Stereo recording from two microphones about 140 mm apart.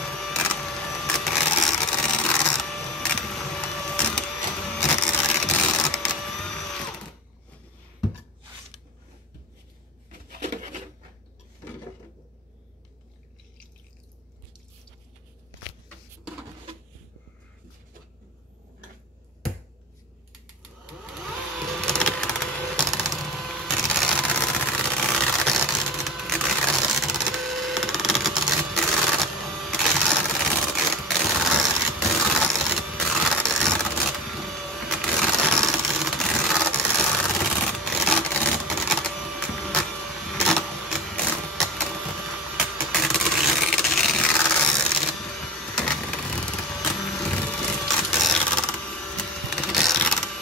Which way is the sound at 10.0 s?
65° right (ahead or behind).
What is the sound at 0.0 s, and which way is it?
Printer, 5° left (ahead or behind).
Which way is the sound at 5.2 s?
5° left (ahead or behind).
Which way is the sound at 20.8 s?
5° right (ahead or behind).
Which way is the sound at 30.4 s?
5° left (ahead or behind).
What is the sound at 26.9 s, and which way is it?
Wood, centre (ahead or behind).